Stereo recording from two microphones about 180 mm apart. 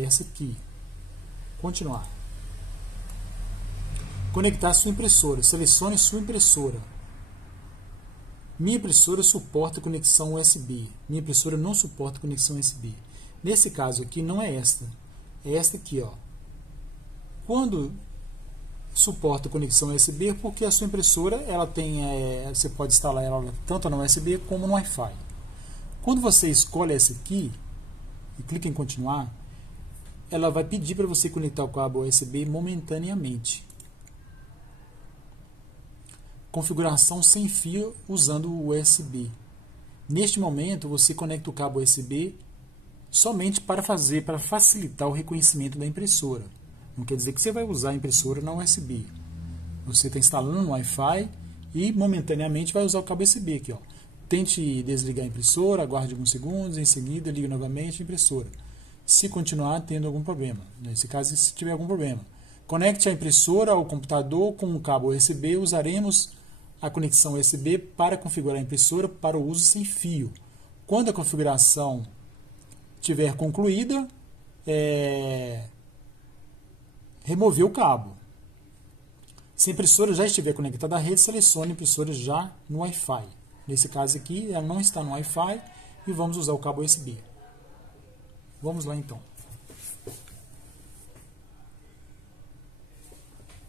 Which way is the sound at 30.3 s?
30° right (ahead or behind).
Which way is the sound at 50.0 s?
25° right (ahead or behind).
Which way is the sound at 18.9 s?
25° right (ahead or behind).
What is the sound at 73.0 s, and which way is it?
Speech, 30° right (ahead or behind).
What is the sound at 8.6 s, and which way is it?
Speech, 25° right (ahead or behind).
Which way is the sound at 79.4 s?
35° right (ahead or behind).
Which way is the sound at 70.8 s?
35° right (ahead or behind).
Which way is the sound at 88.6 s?
20° right (ahead or behind).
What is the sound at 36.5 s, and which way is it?
A woman's voice, 30° right (ahead or behind).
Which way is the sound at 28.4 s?
25° right (ahead or behind).